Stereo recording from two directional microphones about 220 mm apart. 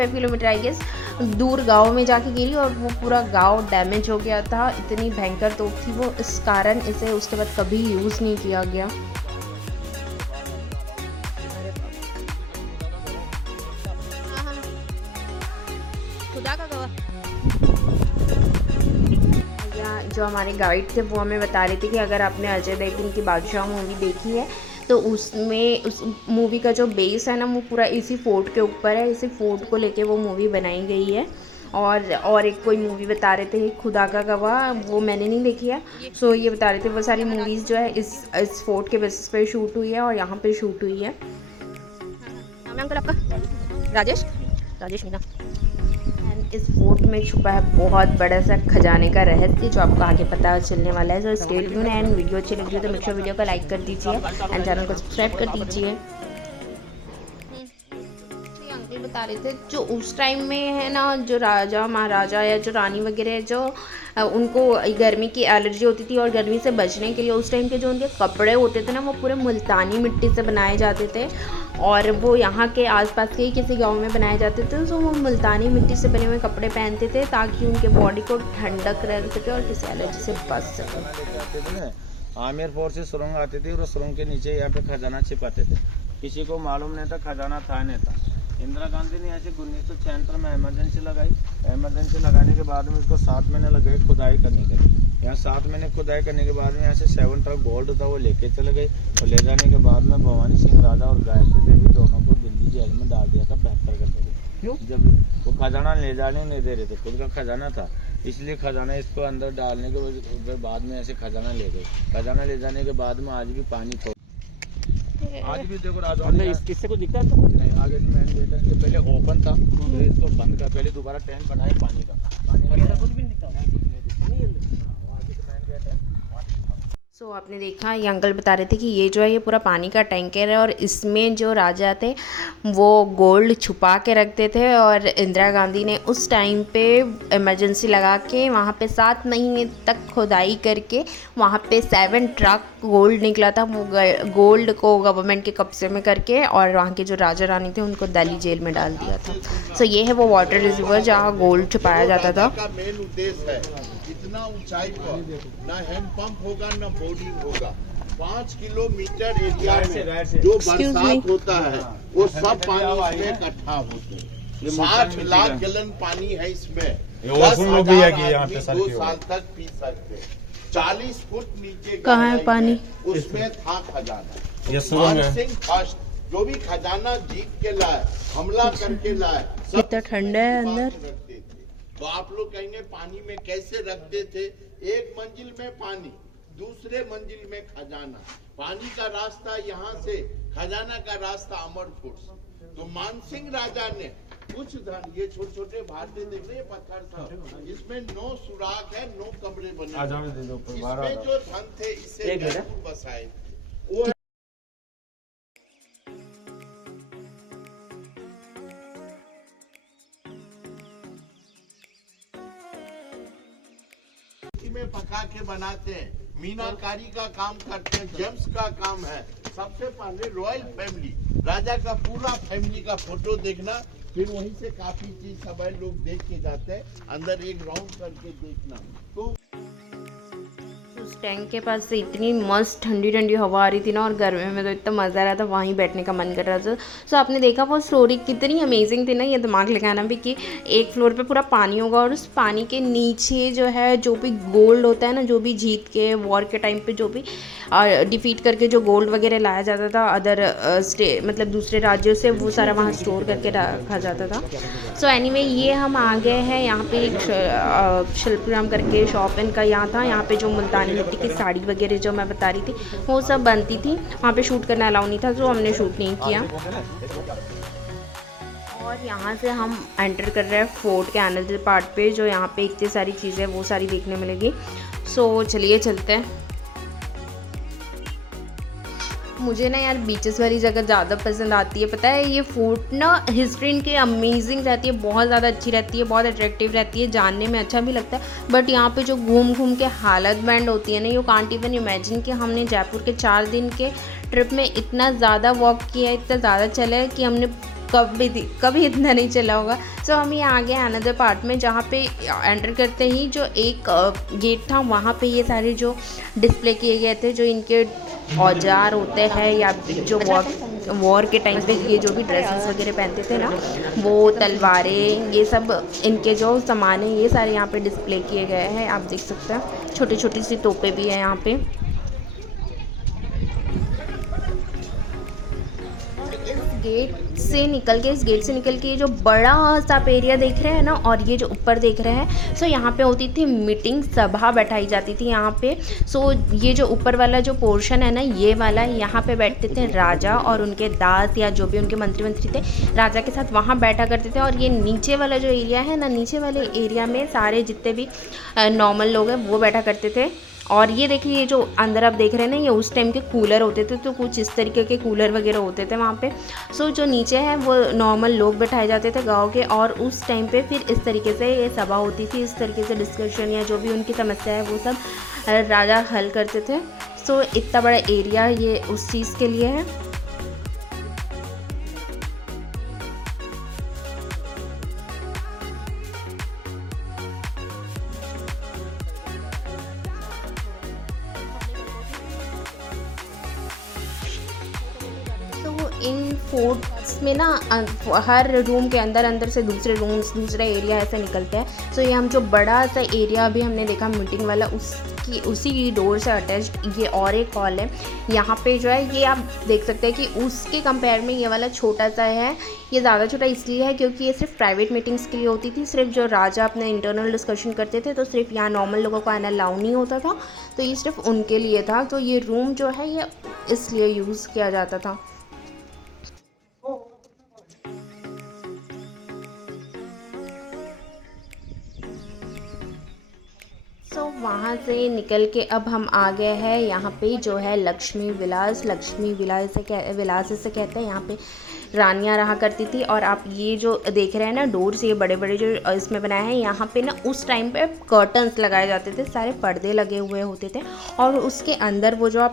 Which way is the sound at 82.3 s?
35° right (ahead or behind).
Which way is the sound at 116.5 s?
25° right (ahead or behind).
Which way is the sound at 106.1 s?
15° right (ahead or behind).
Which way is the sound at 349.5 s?
10° left (ahead or behind).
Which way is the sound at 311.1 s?
30° left (ahead or behind).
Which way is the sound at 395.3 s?
20° left (ahead or behind).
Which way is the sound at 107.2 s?
50° right (ahead or behind).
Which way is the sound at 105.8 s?
5° left (ahead or behind).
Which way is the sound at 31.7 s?
15° left (ahead or behind).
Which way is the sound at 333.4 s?
5° right (ahead or behind).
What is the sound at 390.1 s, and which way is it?
Music, 15° left (ahead or behind).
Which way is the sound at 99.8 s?
20° right (ahead or behind).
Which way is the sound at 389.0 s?
20° left (ahead or behind).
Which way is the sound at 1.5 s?
20° left (ahead or behind).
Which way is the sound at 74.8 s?
Centre (ahead or behind).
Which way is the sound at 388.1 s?
20° left (ahead or behind).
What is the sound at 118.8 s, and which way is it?
Speech, 45° right (ahead or behind).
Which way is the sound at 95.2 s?
45° right (ahead or behind).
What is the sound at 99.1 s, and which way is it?
Speech, 5° right (ahead or behind).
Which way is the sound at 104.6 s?
35° left (ahead or behind).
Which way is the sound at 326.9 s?
15° left (ahead or behind).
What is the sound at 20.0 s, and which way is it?
Speech, 15° left (ahead or behind).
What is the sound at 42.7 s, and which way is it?
Speech, 10° right (ahead or behind).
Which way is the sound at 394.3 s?
15° left (ahead or behind).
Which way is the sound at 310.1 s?
Centre (ahead or behind).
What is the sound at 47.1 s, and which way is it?
Speech, 10° left (ahead or behind).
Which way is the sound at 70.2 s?
15° left (ahead or behind).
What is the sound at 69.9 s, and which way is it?
Speech, centre (ahead or behind).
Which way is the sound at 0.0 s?
10° left (ahead or behind).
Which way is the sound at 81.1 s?
Centre (ahead or behind).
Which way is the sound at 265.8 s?
20° left (ahead or behind).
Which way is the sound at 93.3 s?
15° right (ahead or behind).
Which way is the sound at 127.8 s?
30° left (ahead or behind).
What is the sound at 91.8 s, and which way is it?
Speech, 15° right (ahead or behind).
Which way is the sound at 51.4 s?
45° left (ahead or behind).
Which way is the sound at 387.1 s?
20° left (ahead or behind).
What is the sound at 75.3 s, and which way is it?
Speech, 15° left (ahead or behind).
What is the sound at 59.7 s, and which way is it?
A woman's voice, 5° left (ahead or behind).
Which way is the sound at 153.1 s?
45° right (ahead or behind).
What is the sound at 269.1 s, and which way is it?
A woman's voice, 5° left (ahead or behind).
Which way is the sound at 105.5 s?
25° left (ahead or behind).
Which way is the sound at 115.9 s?
50° right (ahead or behind).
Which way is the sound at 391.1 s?
25° left (ahead or behind).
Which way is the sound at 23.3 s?
10° left (ahead or behind).